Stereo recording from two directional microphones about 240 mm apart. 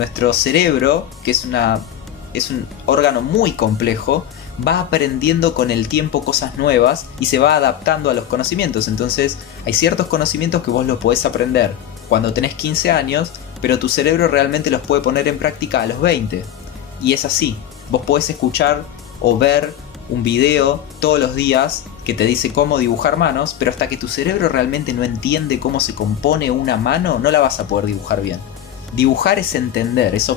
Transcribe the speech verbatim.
Nuestro cerebro, que es, una, es un órgano muy complejo, va aprendiendo con el tiempo cosas nuevas y se va adaptando a los conocimientos. Entonces hay ciertos conocimientos que vos los podés aprender cuando tenés quince años, pero tu cerebro realmente los puede poner en práctica a los veinte. Y es así, vos podés escuchar o ver un video todos los días que te dice cómo dibujar manos, pero hasta que tu cerebro realmente no entiende cómo se compone una mano, no la vas a poder dibujar bien. Dibujar es entender, es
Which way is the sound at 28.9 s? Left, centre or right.
Left.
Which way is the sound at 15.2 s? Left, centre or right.
Left.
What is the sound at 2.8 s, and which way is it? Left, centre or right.
Speech, left.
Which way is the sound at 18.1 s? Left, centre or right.
Left.